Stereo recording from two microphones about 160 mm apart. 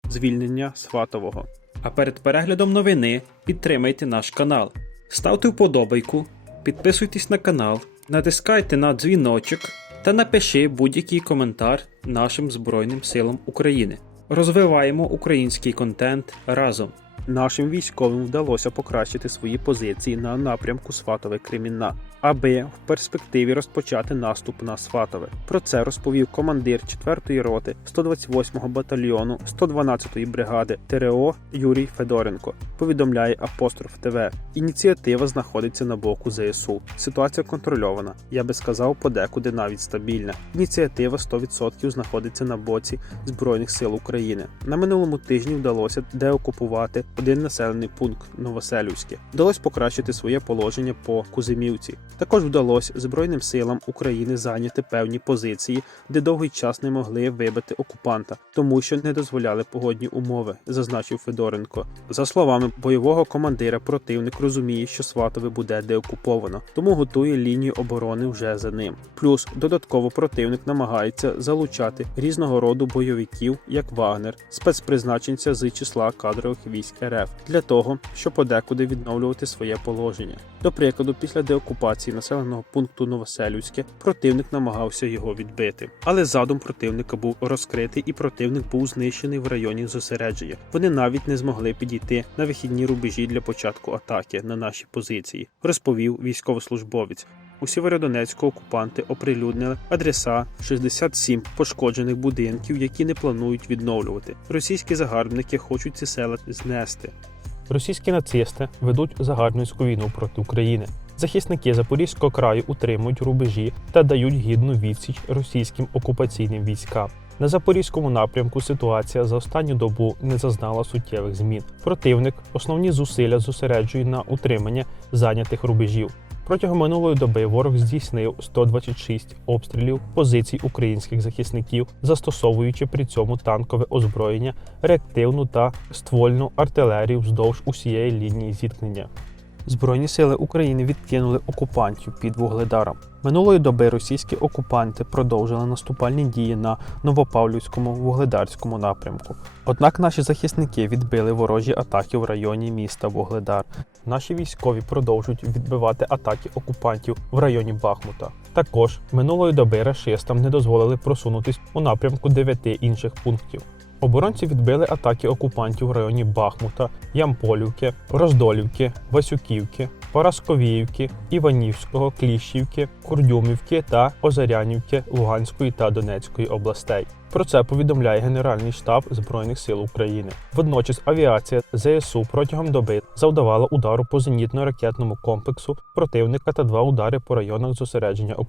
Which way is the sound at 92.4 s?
20° left (ahead or behind).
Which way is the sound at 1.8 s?
90° left.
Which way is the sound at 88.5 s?
15° left (ahead or behind).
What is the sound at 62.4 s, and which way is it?
Speech, centre (ahead or behind).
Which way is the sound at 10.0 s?
90° left.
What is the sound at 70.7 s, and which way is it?
Speech, 20° left (ahead or behind).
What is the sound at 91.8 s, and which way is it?
Speech, centre (ahead or behind).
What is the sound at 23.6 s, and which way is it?
Speech, 10° left (ahead or behind).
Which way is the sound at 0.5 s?
5° right (ahead or behind).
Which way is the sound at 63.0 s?
15° left (ahead or behind).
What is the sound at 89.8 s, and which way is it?
Speech, 15° left (ahead or behind).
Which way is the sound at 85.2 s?
5° left (ahead or behind).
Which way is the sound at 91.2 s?
20° left (ahead or behind).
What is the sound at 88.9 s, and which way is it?
Speech, centre (ahead or behind).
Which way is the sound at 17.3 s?
10° left (ahead or behind).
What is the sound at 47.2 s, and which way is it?
Speech, 20° left (ahead or behind).